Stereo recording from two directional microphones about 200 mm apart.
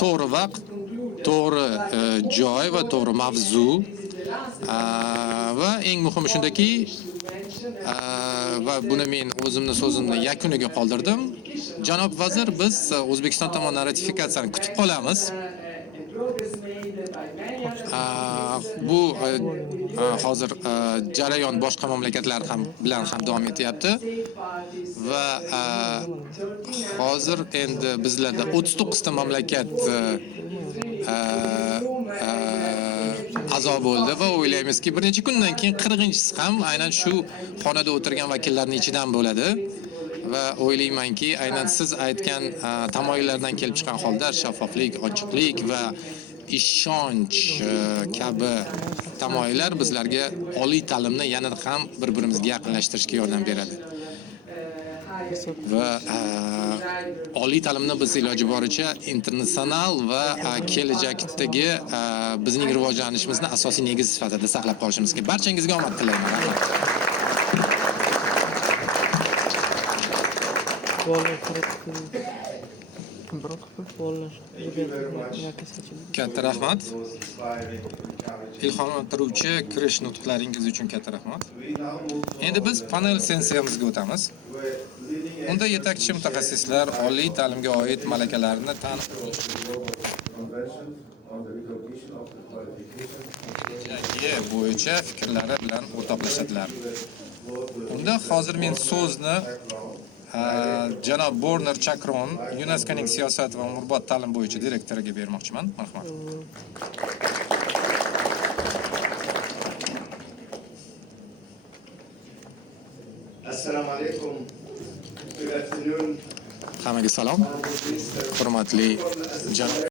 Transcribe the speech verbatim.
to'g'ri vaqt, to'g'ri joy va to'g'ri mavzu va eng muhimi shundaki, va buni men o'zimning so'zimni yakuniga qoldirdim. Janob vazir, biz O'zbekiston tomonidan ratifikatsiyani kutib qolamiz. Bu hozir jarayon boshqa mamlakatlar ham bilan ham davom etyapti va hozir endi bizlarda o'ttiz to'qqizta mamlakat a'zo bo'ldi va o'ylaymizki bir necha kundan keyin qirqinchisi ham aynan shu xonada o'tirgan vakillarning ichidan bo'ladi va o'ylaymanki aynan siz aytgan tamoyillardan kelib chiqqan holda shaffoflik, ochiqlik va ishonch kabi tamoyillar bizlarga oliy ta'limni yanada ham bir-birimizga yaqinlashtirishga yordam beradi. Va oliy ta'limni biz iloji boricha internasional va kelajakdagi bizning rivojlanishimizni asosiy negiz sifatida saqlab qolishimiz kerak. Barchangizga omad tilayman. Katta rahmat. Ilhomlantiruvchi kirish nutqlaringiz uchun katta rahmat. Endi biz panel sessiyamizga o'tamiz. Unda yetakchi mutaxassislar oliy ta'limga oid malakalarni tan olish bo'yicha fikrlari bilan o'rtoqlashadilar. Unda hozir men so'zni janob Borner Chakron, UNESCOning siyosat va umrbod ta'lim bo'yicha direktoriga bermoqchiman. Marhamat. Assalomu alaykum. Hammaga salom. Hurmatli janob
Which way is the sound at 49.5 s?
55° left (ahead or behind).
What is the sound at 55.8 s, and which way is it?
A man's voice, 60° left (ahead or behind).